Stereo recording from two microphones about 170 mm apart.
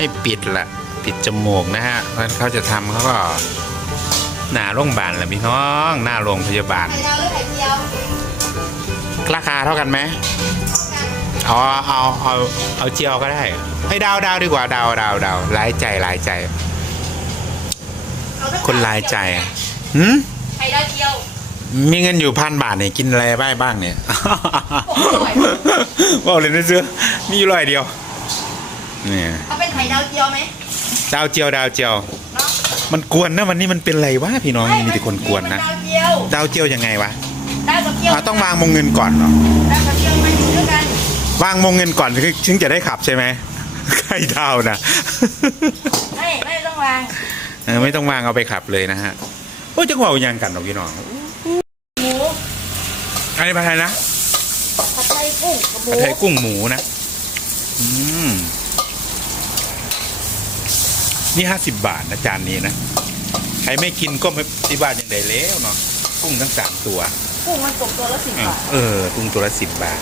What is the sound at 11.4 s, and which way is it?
Speech, 5° left (ahead or behind).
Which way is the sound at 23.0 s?
25° left (ahead or behind).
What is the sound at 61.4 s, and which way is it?
Speech, centre (ahead or behind).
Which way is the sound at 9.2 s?
10° left (ahead or behind).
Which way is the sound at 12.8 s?
15° right (ahead or behind).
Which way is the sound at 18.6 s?
10° left (ahead or behind).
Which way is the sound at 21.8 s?
10° left (ahead or behind).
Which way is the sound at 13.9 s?
5° right (ahead or behind).